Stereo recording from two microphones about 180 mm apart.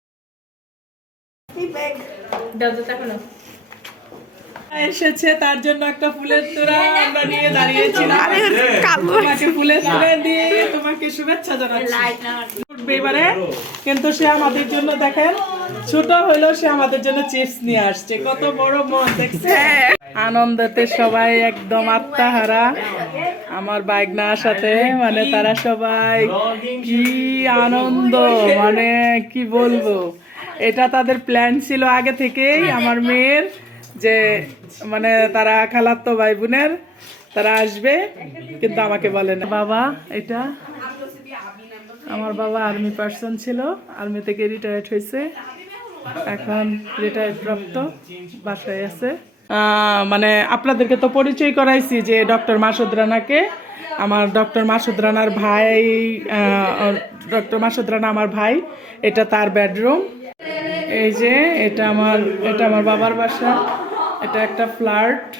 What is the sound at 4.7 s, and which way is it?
Speech, 45° right (ahead or behind).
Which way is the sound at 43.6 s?
15° right (ahead or behind).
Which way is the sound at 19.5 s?
10° right (ahead or behind).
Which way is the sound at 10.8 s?
65° right (ahead or behind).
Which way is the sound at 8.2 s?
Centre (ahead or behind).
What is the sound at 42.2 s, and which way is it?
Speech, 10° right (ahead or behind).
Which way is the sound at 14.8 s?
30° left (ahead or behind).